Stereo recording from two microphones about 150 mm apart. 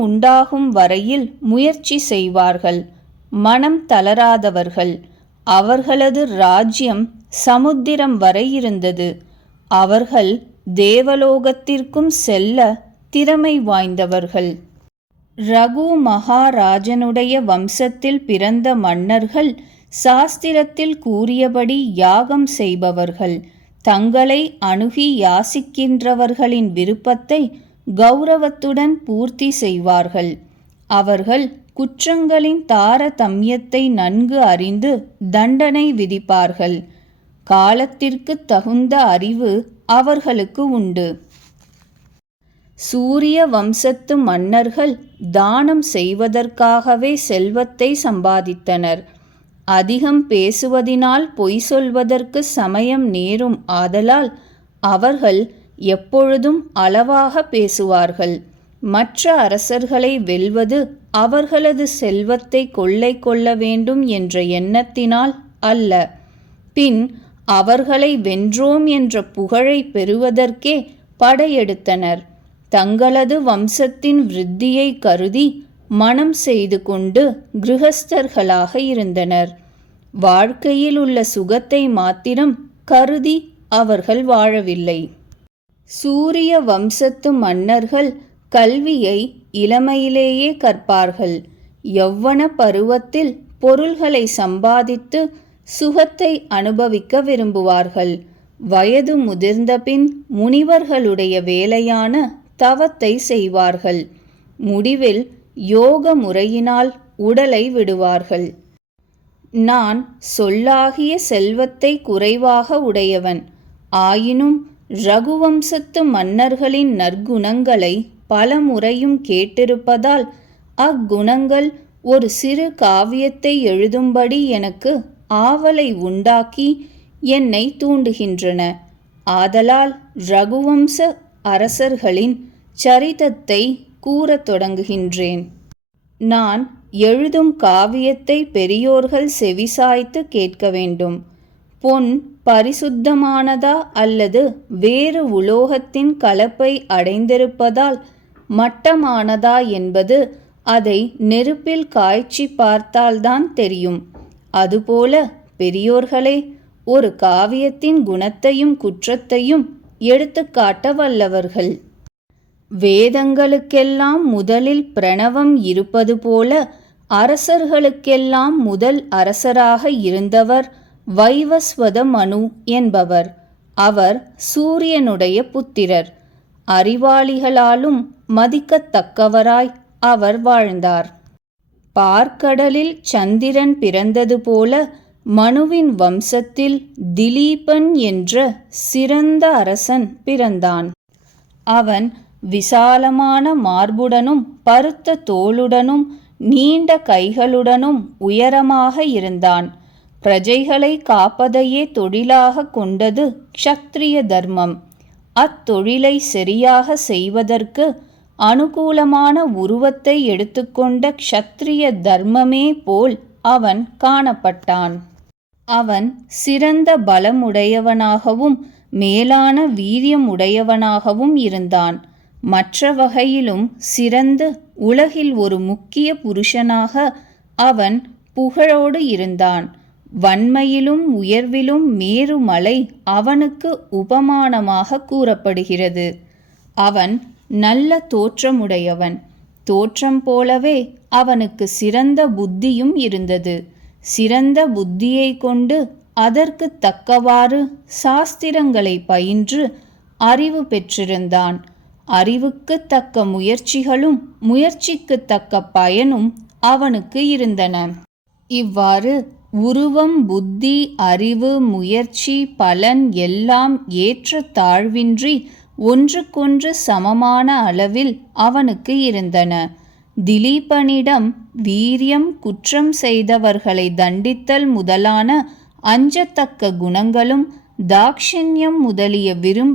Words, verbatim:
உண்டாகும் வரையில் முயற்சி செய்வார்கள். மனம் தளராதவர்கள். அவர்களது ராஜ்யம் சமுத்திரம் வரை இருந்தது. அவர்கள் தேவலோகத்திற்கும் செல்ல திறமை வாய்ந்தவர்கள். ரகு மகாராஜனுடைய வம்சத்தில் பிறந்த மன்னர்கள் சாஸ்திரத்தில் கூறியபடி யாகம் செய்பவர்கள். தங்களை அணுகி யாசிக்கின்றவர்களின் விருப்பத்தை கௌரவத்துடன் பூர்த்தி செய்வார்கள். அவர்கள் குற்றங்களின் தாரதமியத்தை நன்கு அறிந்து தண்டனை விதிப்பார்கள். காலத்திற்கு தகுந்த அறிவு அவர்களுக்கு உண்டு. சூரிய வம்சத்து மன்னர்கள் தானம் செய்வதற்காகவே செல்வத்தை சம்பாதித்தனர். அதிகம் பேசுவதினால் பொய் சொல்வதற்கு சமயம் நேரும் ஆதலால் அவர்கள் எப்பொழுதும் அளவாக பேசுவார்கள். மற்ற அரசர்களை வெல்வது அவர்களது செல்வத்தை கொள்ளை கொள்ள வேண்டும் என்ற எண்ணத்தினால் அல்ல. பின் அவர்களை வென்றோம் என்ற புகழை பெறுவதற்கே படையெடுத்தனர். தங்களது வம்சத்தின் விருத்தியை கருதி மனம் செய்து கொண்டு கிருஹஸ்தர்களாக இருந்தனர். வாழ்க்கையில் உள்ள சுகத்தை மாத்திரம் கருதி அவர்கள் வாழவில்லை. சூரிய வம்சத்து மன்னர்கள் கல்வியை இளமையிலேயே கற்பார்கள். யௌவன பருவத்தில் பொருள்களை சம்பாதித்து சுகத்தை அனுபவிக்க விரும்புவார்கள். வயது முதிர்ந்தபின் முனிவர்களுடைய வேலையான தவத்தை செய்வார்கள். முடிவில் யோக முறையினால் உடலை விடுவார்கள். நான் சொல்லாகிய செல்வத்தை குறைவாக உடையவன். ஆயினும் ரகுவம்சத்து மன்னர்களின் நற்குணங்களை பல முறையும் கேட்டிருப்பதால் அக்குணங்கள் ஒரு சிறு காவியத்தை எழுதும்படி எனக்கு ஆவலை உண்டாக்கி என்னை தூண்டுகின்றன. ஆதலால் ரகுவம்ச அரசர்களின் சரிதத்தை கூறத் தொடங்குகின்றேன். நான் எழுதும் காவியத்தை பெரியோர்கள் செவிசாய்த்து கேட்க வேண்டும். பொன் பரிசுத்தமானதா அல்லது வேறு உலோகத்தின் கலப்பை அடைந்திருப்பதால் மட்டமானதா என்பது அதை நெருப்பில் காய்ச்சி பார்த்தால்தான் தெரியும். அதுபோல பெரியோர்களே, ஒரு காவியத்தின் குணத்தையும் குற்றத்தையும் எடுத்துக்காட்ட வல்லவர்கள். வேதங்களுக்கெல்லாம் முதலில் பிரணவம் இருப்பது போல அரசர்களுக்கெல்லாம் முதல் அரசராக இருந்தவர் வைவஸ்வத மனு என்பவர். அவர் சூரியனுடைய புத்திரர். அறிவாளிகளாலும் மதிக்கத்தக்கவராய் அவர் வாழ்ந்தார். பார்க்கடலில் சந்திரன் பிறந்தது போல மனுவின் வம்சத்தில் திலீபன் என்ற சிறந்த அரசன் பிறந்தான். அவன் விசாலமான மார்புடனும் பருத்த தோளுடனும் நீண்ட கைகளுடனும் உயரமாக இருந்தான். பிரஜைகளை காப்பதையே தொழிலாக கொண்டது க்ஷத்ரிய தர்மம். அத்தொழிலை சரியாக செய்வதற்கு அனுகூலமான உருவத்தை எடுத்துக்கொண்ட க்ஷத்ரிய தர்மமே போல் அவன் காணப்பட்டான். அவன் சிறந்த பலமுடையவனாகவும் மேலான வீரியமுடையவனாகவும் இருந்தான். மற்ற வகையிலும் சிறந்து உலகில் ஒரு முக்கிய புருஷனாக அவன் புகழோடு இருந்தான். வன்மையிலும் உயர்விலும் மேருமலை அவனுக்கு உபமானமாக கூறப்படுகிறது. அவன் நல்ல தோற்றமுடையவன். தோற்றம் போலவே அவனுக்கு சிறந்த புத்தியும் இருந்தது. சிறந்த புத்தியை கொண்டு அதற்கு தக்கவாறு சாஸ்திரங்களை பயின்று அறிவு பெற்றிருந்தான். அறிவுக்கு தக்க முயற்சிகளும் முயற்சிக்கு தக்க பயனும் அவனுக்கு இருந்தன. இவ்வாறு உருவம், புத்தி, அறிவு, முயற்சி, பலன் எல்லாம் ஏற்ற தாழ்வின்றி ஒன்றுக்கொன்று சமமான அளவில் அவனுக்கு இருந்தன. திலீபனிடம் வீரியம், குற்றம் செய்தவர்களை தண்டித்தல் முதலான அஞ்சத்தக்க குணங்களும் தாட்சண்யம் முதலிய விரும்ப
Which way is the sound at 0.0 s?
30° right (ahead or behind).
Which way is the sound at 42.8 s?
35° right (ahead or behind).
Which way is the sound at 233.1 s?
50° right (ahead or behind).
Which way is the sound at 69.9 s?
40° right (ahead or behind).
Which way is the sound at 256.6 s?
40° right (ahead or behind).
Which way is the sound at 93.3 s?
40° right (ahead or behind).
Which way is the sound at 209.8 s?
35° right (ahead or behind).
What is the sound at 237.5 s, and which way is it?
Speech, 40° right (ahead or behind).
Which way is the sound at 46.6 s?
35° right (ahead or behind).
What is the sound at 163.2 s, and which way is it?
A woman's voice, 35° right (ahead or behind).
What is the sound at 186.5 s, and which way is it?
A woman's voice, 35° right (ahead or behind).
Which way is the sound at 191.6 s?
45° right (ahead or behind).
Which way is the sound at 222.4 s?
50° right (ahead or behind).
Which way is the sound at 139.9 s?
45° right (ahead or behind).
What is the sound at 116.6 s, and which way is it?
Speech, 45° right (ahead or behind).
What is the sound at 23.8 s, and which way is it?
A woman's voice, 45° right (ahead or behind).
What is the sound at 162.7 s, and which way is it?
A woman's voice, 40° right (ahead or behind).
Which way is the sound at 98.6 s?
55° right (ahead or behind).